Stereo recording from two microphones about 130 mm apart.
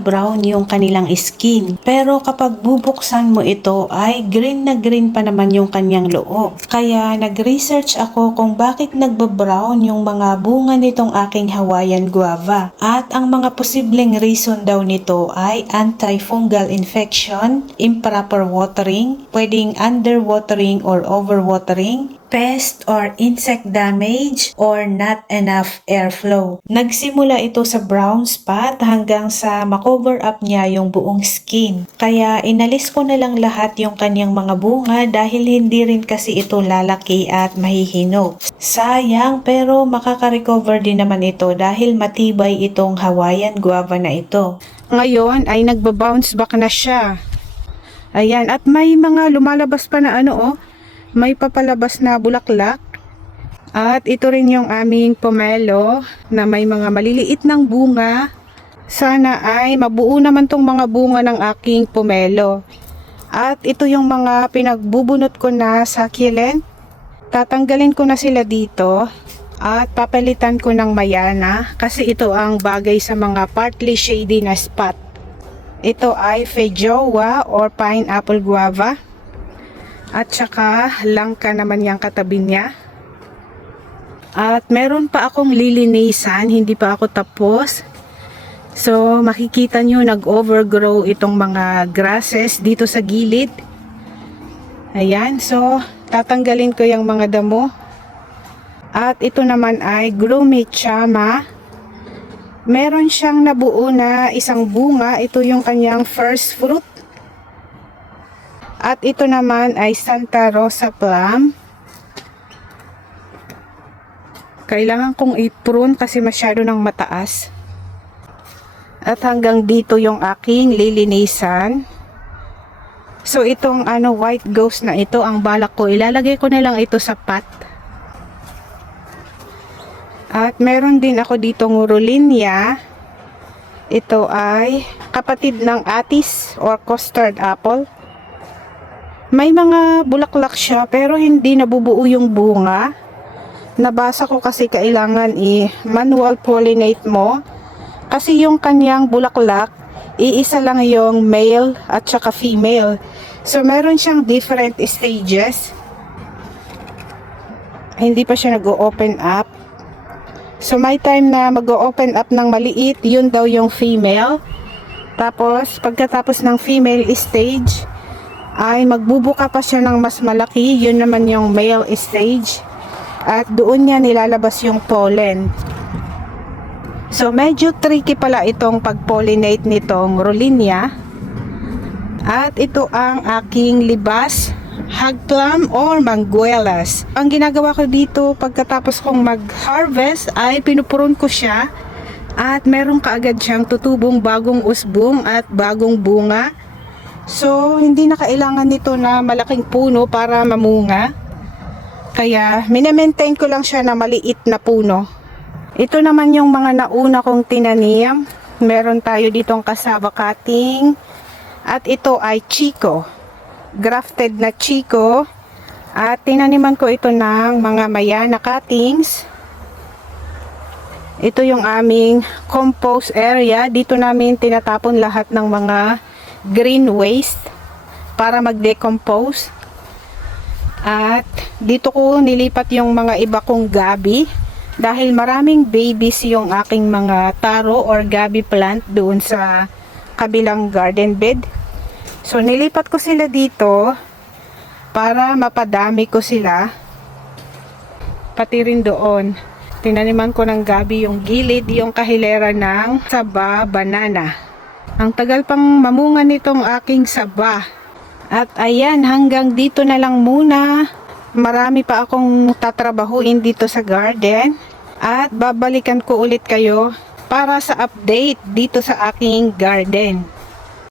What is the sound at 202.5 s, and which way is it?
Speech, 20° right (ahead or behind).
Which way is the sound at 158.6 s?
5° left (ahead or behind).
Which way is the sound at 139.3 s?
Centre (ahead or behind).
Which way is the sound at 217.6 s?
Centre (ahead or behind).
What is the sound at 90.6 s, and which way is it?
Speech, 15° right (ahead or behind).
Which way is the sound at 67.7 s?
Centre (ahead or behind).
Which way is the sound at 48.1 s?
5° left (ahead or behind).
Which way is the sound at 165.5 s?
10° right (ahead or behind).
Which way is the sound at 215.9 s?
10° right (ahead or behind).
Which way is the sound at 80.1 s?
20° left (ahead or behind).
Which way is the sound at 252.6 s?
10° left (ahead or behind).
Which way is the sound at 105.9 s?
10° left (ahead or behind).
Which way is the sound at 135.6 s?
5° right (ahead or behind).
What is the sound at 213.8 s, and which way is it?
A woman's voice, 25° right (ahead or behind).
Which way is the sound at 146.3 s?
10° right (ahead or behind).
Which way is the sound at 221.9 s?
15° right (ahead or behind).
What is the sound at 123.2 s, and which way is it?
Speech, 10° left (ahead or behind).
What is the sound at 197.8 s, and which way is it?
A woman's voice, 25° left (ahead or behind).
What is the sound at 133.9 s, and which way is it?
Speech, centre (ahead or behind).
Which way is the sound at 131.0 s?
5° left (ahead or behind).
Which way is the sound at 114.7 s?
10° left (ahead or behind).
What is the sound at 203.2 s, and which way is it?
A woman's voice, 15° right (ahead or behind).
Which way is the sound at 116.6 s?
Centre (ahead or behind).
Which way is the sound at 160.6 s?
25° right (ahead or behind).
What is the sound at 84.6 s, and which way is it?
Speech, 15° right (ahead or behind).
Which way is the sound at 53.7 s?
Centre (ahead or behind).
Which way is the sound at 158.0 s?
15° right (ahead or behind).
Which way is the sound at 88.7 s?
15° right (ahead or behind).